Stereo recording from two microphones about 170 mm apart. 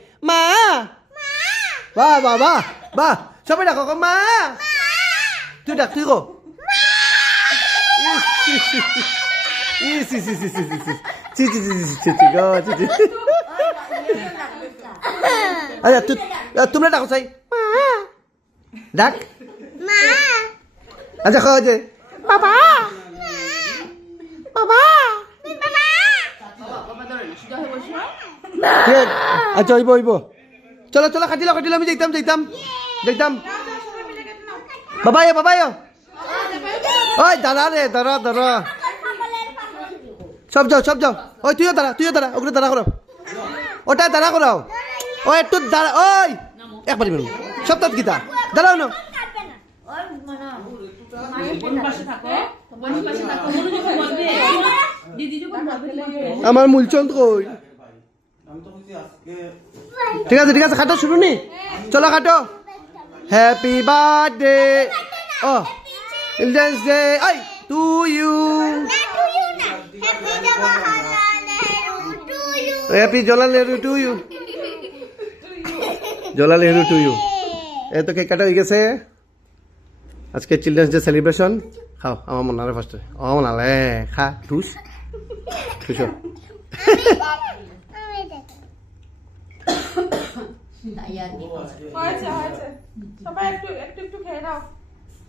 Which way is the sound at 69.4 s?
45° right (ahead or behind).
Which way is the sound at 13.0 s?
15° right (ahead or behind).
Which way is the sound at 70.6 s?
15° right (ahead or behind).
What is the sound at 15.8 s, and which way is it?
Speech, 15° right (ahead or behind).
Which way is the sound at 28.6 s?
10° left (ahead or behind).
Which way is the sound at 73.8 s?
20° right (ahead or behind).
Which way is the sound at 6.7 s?
Centre (ahead or behind).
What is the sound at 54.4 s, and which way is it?
A woman's voice, 25° right (ahead or behind).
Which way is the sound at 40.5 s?
15° right (ahead or behind).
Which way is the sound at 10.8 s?
15° left (ahead or behind).